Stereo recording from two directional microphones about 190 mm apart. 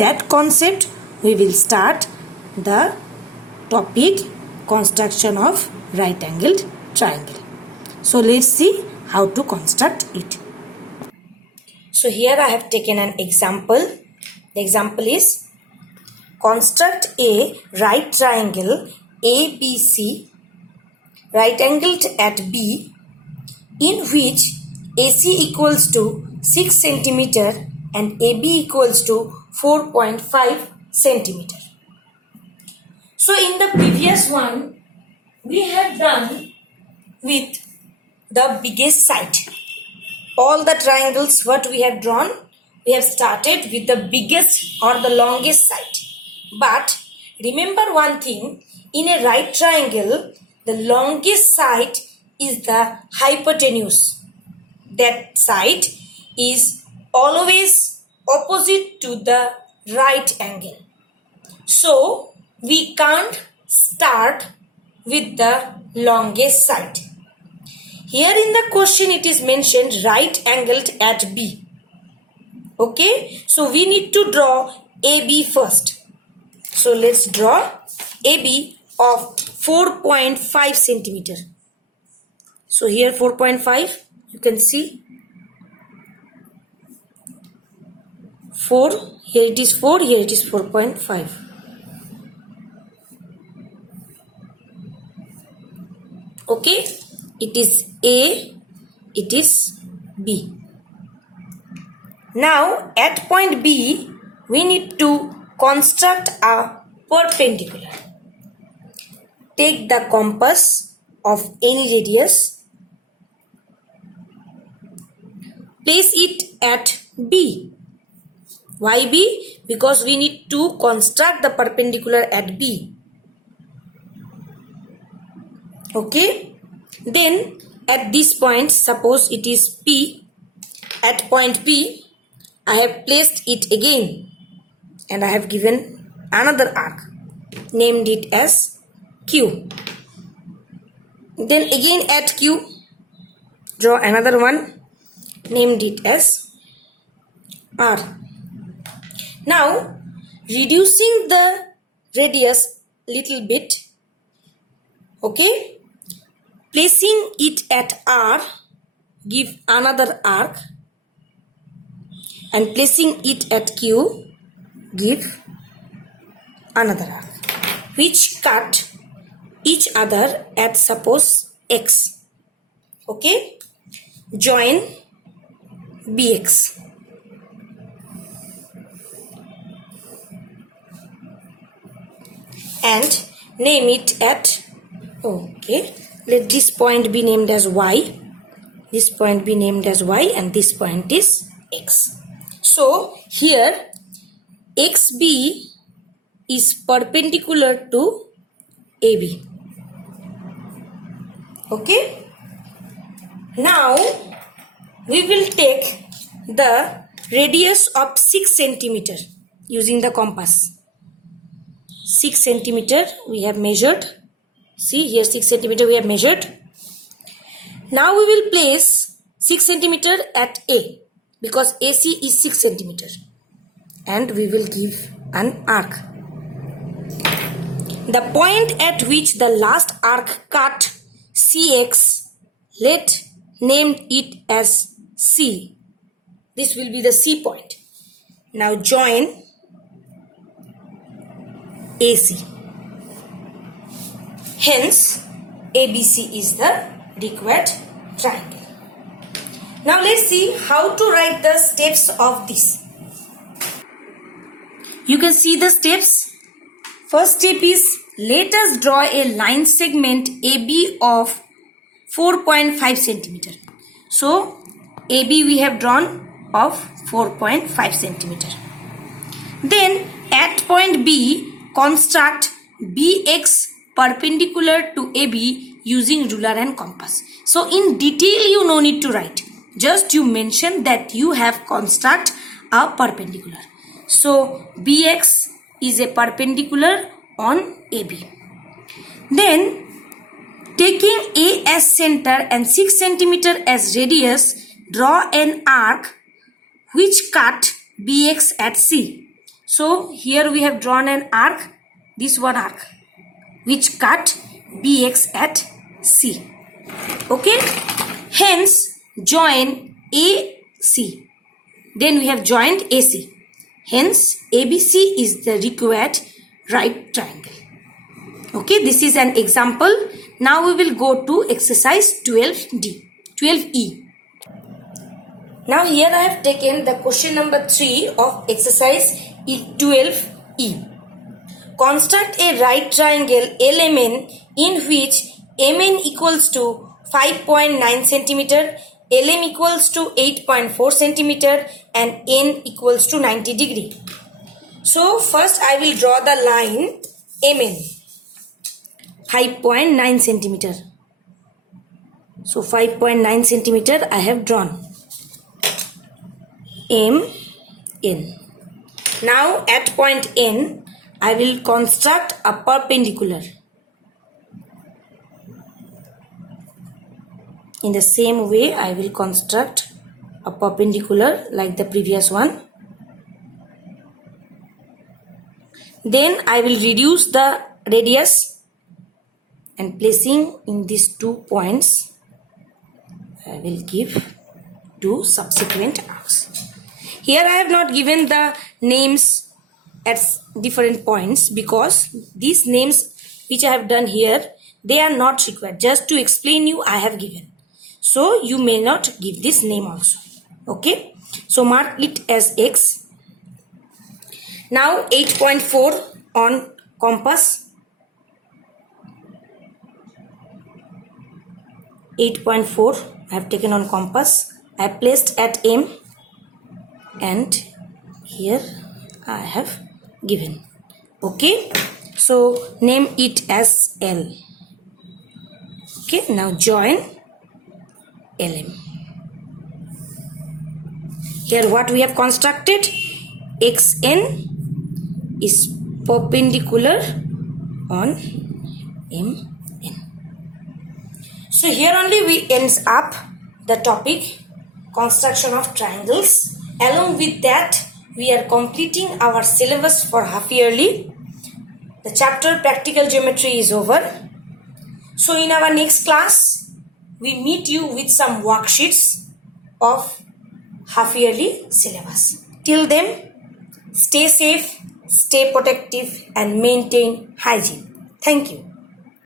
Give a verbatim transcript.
that concept, we will start the topic construction of right angled triangle. So let's see how to construct it. So here I have taken an example. The example is, construct a right triangle A B C, right angled at B, in which A C equals to six centimeter and A B equals to four point five centimeter. So in the previous one, we have done with the biggest side. All the triangles what we have drawn, we have started with the biggest or the longest side. But remember one thing, in a right triangle, the longest side is the hypotenuse. That side is always opposite to the right angle. So we can't start with the longest side. Here in the question it is mentioned right angled at B. Okay, so we need to draw A B first. So let's draw A B of four point five centimeter. So here four point five, you can see four, here it is four, here it is four point five. Okay, it is A, it is B. Now at point B, we need to construct a perpendicular. Take the compass of any radius, place it at B. Why B? Because we need to construct the perpendicular at B. Okay, then at this point, suppose it is P, at point P, I have placed it again and I have given another arc, named it as Q. Then again at Q, draw another one, named it as R. Now reducing the radius little bit, okay, placing it at R, give another arc, and placing it at Q, give another arc, which cut each other at suppose X. Okay, join B X. And name it at, okay, let this point be named as Y, this point be named as Y, and this point is X. So here X B is perpendicular to A B. Okay, now we will take the radius of six centimeter using the compass. six centimeter we have measured. See here, six centimeter we have measured. Now we will place six centimeter at A, because A C is six centimeter, and we will give an arc. The point at which the last arc cut C X, let name it as C. This will be the C point. Now join A C. Hence, A B C is the required triangle. Now let's see how to write the steps of this. You can see the steps. First step is, let us draw a line segment A B of four point five centimeter. So A B we have drawn of four point five centimeter. Then at point B, construct B X perpendicular to A B using ruler and compass. So in detail you no need to write. Just you mention that you have construct a perpendicular. So B X is a perpendicular on A B. Then taking A as center and six centimeter as radius, draw an arc which cut B X at C. So here we have drawn an arc, this one arc, which cut B X at C. Okay. Hence join A C. Then we have joined A C. Hence A B C is the required right triangle. Okay, this is an example. Now we will go to exercise twelve D, twelve E. Now here I have taken the question number three of exercise twelve E. Construct a right triangle L M N in which M N equals to five point nine centimeter, L M equals to eight point four centimeter and N equals to ninety degree. So first I will draw the line M N, five point nine centimeter. So five point nine centimeter I have drawn. M N. Now at point N, I will construct a perpendicular in the same way. I will construct a perpendicular like the previous one. Then I will reduce the radius and placing in these two points, I will give two subsequent arcs. Here I have not given the names at different points because these names which I have done here, they are not required. Just to explain you, I have given. So you may not give this name also. Okay. So mark it as X. Now eight point four on compass. eight point four I have taken on compass. I have placed at M. And here I have given. Okay, so name it as L. Okay, now join L M. Here what we have constructed, X N is perpendicular on M N. So here only we ends up the topic construction of triangles. Along with that, we are completing our syllabus for half yearly. The chapter practical geometry is over. So in our next class, we meet you with some worksheets of half yearly syllabus. Till then, stay safe, stay protective and maintain hygiene. Thank you.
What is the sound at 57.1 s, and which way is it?
Speech, 25° right (ahead or behind).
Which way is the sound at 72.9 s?
25° right (ahead or behind).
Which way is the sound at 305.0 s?
Centre (ahead or behind).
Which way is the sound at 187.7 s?
30° right (ahead or behind).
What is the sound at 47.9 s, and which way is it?
Speech, 25° right (ahead or behind).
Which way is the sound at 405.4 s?
50° right (ahead or behind).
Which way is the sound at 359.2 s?
45° right (ahead or behind).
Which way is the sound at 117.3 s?
30° right (ahead or behind).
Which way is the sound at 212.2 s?
35° right (ahead or behind).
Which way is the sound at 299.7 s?
Centre (ahead or behind).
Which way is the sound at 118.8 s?
25° right (ahead or behind).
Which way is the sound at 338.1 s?
30° right (ahead or behind).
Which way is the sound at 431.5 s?
45° right (ahead or behind).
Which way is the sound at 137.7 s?
30° right (ahead or behind).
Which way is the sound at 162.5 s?
30° right (ahead or behind).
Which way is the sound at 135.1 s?
15° right (ahead or behind).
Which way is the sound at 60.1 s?
25° right (ahead or behind).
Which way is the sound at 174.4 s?
45° right (ahead or behind).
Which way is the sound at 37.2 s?
40° right (ahead or behind).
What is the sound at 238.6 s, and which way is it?
A woman's voice, 40° right (ahead or behind).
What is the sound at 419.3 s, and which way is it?
A woman's voice, 30° right (ahead or behind).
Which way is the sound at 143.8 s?
10° right (ahead or behind).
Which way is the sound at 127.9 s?
30° right (ahead or behind).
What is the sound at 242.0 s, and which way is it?
A woman's voice, 40° right (ahead or behind).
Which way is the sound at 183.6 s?
35° right (ahead or behind).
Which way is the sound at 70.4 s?
25° right (ahead or behind).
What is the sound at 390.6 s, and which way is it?
Speech, 50° right (ahead or behind).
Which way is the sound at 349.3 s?
40° right (ahead or behind).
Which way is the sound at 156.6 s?
35° right (ahead or behind).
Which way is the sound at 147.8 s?
30° right (ahead or behind).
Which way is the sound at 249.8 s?
35° right (ahead or behind).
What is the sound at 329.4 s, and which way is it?
A woman's voice, 25° right (ahead or behind).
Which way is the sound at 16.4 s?
15° right (ahead or behind).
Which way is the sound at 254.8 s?
10° left (ahead or behind).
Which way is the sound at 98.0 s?
25° right (ahead or behind).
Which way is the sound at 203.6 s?
40° right (ahead or behind).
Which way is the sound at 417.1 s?
40° right (ahead or behind).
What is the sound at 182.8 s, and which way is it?
Cutlery, 25° right (ahead or behind).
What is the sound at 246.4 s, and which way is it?
A woman's voice, 25° right (ahead or behind).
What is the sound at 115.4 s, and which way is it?
A woman's voice, 25° right (ahead or behind).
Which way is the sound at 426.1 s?
45° right (ahead or behind).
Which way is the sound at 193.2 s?
20° right (ahead or behind).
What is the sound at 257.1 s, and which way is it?
A woman's voice, 20° left (ahead or behind).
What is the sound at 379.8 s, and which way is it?
A woman's voice, 35° right (ahead or behind).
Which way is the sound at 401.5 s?
30° right (ahead or behind).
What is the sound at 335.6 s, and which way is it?
Speech, 25° right (ahead or behind).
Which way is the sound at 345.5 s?
45° right (ahead or behind).